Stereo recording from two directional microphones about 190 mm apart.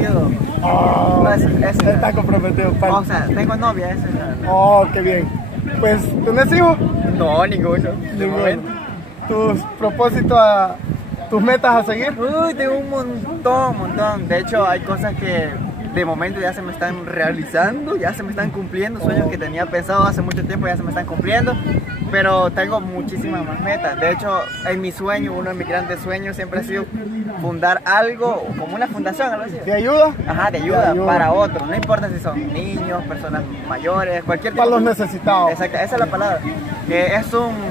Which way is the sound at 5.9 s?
15° left (ahead or behind).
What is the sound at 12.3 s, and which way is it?
Speech, 15° right (ahead or behind).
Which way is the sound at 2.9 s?
5° right (ahead or behind).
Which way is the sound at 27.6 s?
10° right (ahead or behind).